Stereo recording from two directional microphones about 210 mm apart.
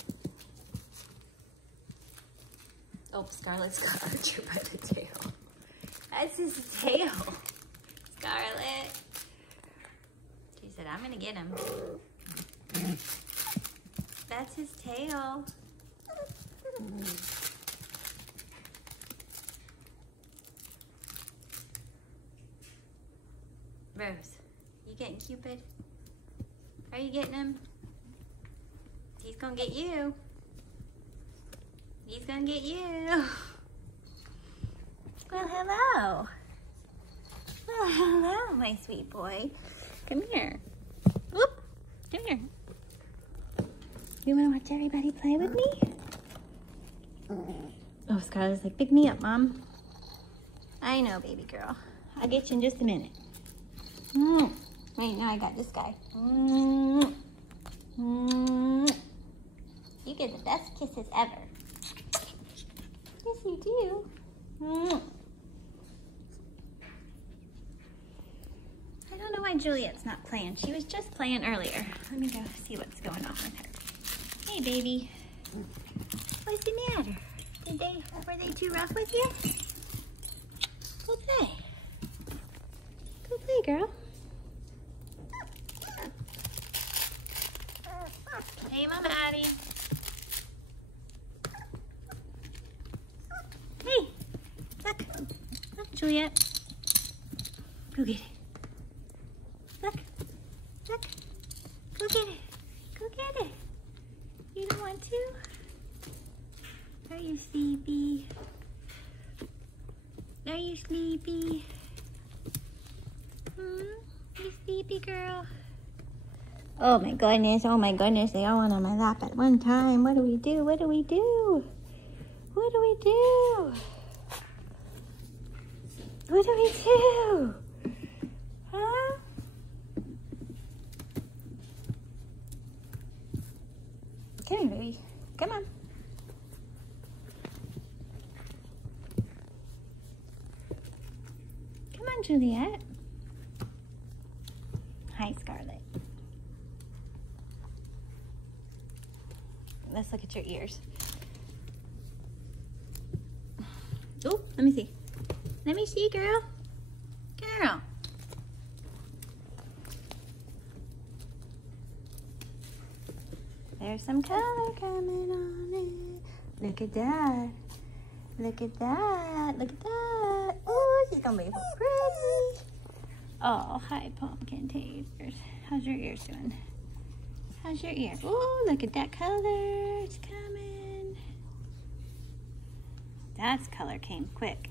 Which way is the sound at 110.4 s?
5° left (ahead or behind).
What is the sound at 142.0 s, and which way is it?
Speech, 5° left (ahead or behind).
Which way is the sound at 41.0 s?
15° left (ahead or behind).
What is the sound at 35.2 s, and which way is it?
A woman's voice, 5° left (ahead or behind).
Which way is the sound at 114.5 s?
5° left (ahead or behind).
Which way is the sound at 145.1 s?
5° left (ahead or behind).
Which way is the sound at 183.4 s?
5° left (ahead or behind).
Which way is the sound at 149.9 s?
5° left (ahead or behind).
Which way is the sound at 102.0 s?
5° left (ahead or behind).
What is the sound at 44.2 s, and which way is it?
A woman's voice, 10° left (ahead or behind).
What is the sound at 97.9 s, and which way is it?
Speech, 5° left (ahead or behind).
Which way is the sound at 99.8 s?
5° left (ahead or behind).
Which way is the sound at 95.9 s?
10° left (ahead or behind).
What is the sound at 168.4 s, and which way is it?
Babbling, 15° left (ahead or behind).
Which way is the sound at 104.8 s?
5° left (ahead or behind).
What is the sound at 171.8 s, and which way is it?
Dog, 15° left (ahead or behind).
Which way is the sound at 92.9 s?
15° left (ahead or behind).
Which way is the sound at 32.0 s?
Centre (ahead or behind).